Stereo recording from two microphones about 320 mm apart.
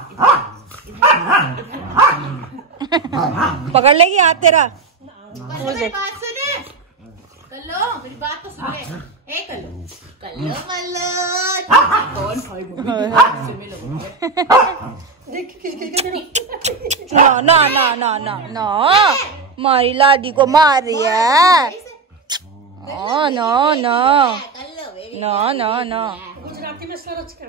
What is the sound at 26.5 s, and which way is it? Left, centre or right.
A woman's voice, right.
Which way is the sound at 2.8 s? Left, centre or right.
Centre.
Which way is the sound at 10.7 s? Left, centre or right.
Centre.